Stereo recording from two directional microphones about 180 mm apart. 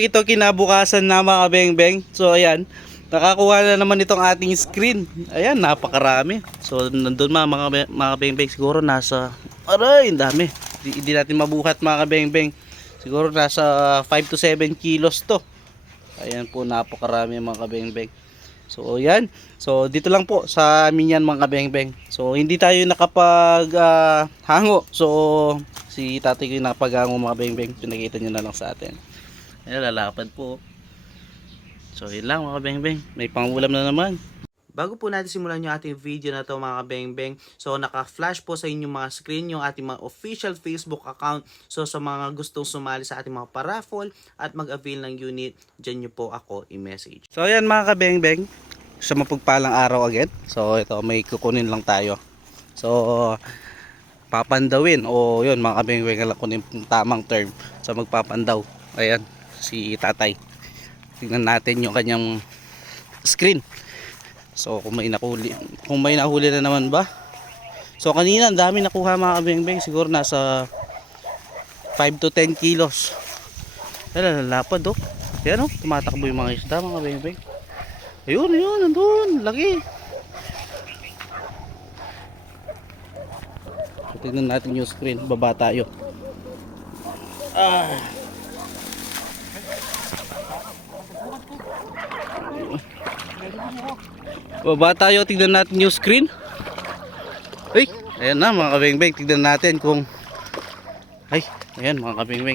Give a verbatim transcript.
Ito kinabukasan na mga bengbeng. So ayan, nakakuha na naman itong ating screen. Ayan, napakarami. So nandun mga mga, mga bengbeng, siguro nasa, aray, dami. Hindi natin mabuhat mga bengbeng. Siguro nasa five to seven kilos to. Ayan po, napakarami mga bengbeng. So ayan, so dito lang po sa amin yan mga bengbeng. So hindi tayo nakapag uh, hango. So si tatay ko yung nakapaghango mga bengbeng. Pinakita nyo na lang sa atin. Ayan, lalapad po. So yun lang mga bengbeng, may pangulam na naman. Bago po natin simulan yung ating video na to mga bengbeng, so naka-flash po sa inyong mga screen yung ating mga official Facebook account. So sa mga gustong sumali sa ating mga paraffle at mag-avail ng unit, dyan nyo po ako i-message. So ayan mga bengbeng, sa mapagpalang araw agad. So ito, may kukunin lang tayo. So papandawin, o yun mga bengbeng, alam ko yung tamang term sa so, magpapandaw. Ayan, si tatay. Tingnan natin yung kanyang screen. So kung may nahuli, kung may nahuli na naman ba. So kanina ang dami nakuha mga bengbeng, siguro nasa five to ten kilos. Ayan, lalapad oh. Ayan oh, tumatakbo yung mga isda mga bengbeng. Ayun, ayun, nandun, laki. So tingnan natin yung screen, baba tayo. Ah. Baba tayo, tignan natin yung screen. Ay, ayan na mga kabengbeng, tignan natin kung ay, ayan mga kabengbeng,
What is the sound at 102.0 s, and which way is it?
Speech, 10° left (ahead or behind).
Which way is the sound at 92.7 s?
10° left (ahead or behind).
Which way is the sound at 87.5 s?
45° left (ahead or behind).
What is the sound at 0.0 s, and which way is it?
Speech, 5° left (ahead or behind).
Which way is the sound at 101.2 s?
15° left (ahead or behind).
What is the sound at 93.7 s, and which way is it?
Dog, centre (ahead or behind).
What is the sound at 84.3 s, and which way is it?
Speech, 35° left (ahead or behind).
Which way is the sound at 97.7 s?
25° left (ahead or behind).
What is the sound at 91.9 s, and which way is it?
Dog, centre (ahead or behind).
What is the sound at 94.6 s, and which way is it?
Speech, 35° left (ahead or behind).